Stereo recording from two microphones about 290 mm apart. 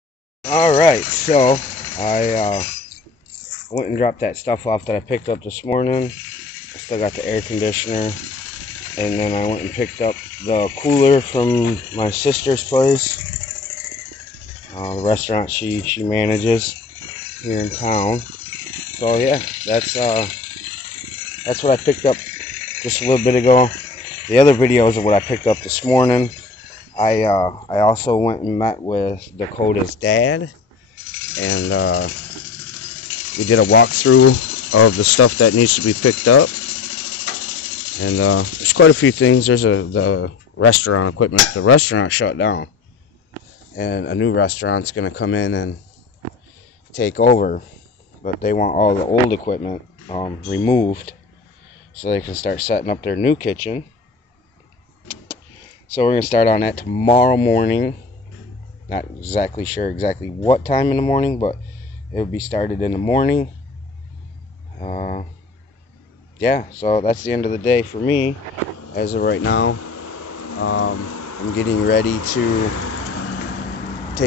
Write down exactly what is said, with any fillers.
Alright, so I uh, went and dropped that stuff off that I picked up this morning. I still got the air conditioner. And then I went and picked up the cooler from my sister's place. Uh, the restaurant she, she manages here in town. So yeah, that's uh, that's what I picked up just a little bit ago. The other videos are what I picked up this morning. I uh, I also went and met with Dakota's dad, and uh, we did a walkthrough of the stuff that needs to be picked up. And uh, there's quite a few things. There's a the restaurant equipment. The restaurant shut down, and a new restaurant's going to come in and take over. But they want all the old equipment um, removed so they can start setting up their new kitchen. So we're going to start on that tomorrow morning. Not exactly sure exactly what time in the morning, but it will be started in the morning. Uh, yeah, so that's the end of the day for me as of right now. Um, I'm getting ready to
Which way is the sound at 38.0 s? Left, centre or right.
Left.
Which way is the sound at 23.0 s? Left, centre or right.
Left.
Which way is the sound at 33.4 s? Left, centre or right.
Left.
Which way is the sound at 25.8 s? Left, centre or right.
Centre.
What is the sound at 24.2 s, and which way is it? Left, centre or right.
Speech, centre.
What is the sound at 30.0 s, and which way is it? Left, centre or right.
Speech, left.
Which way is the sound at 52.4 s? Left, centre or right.
Left.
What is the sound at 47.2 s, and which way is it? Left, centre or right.
Speech, left.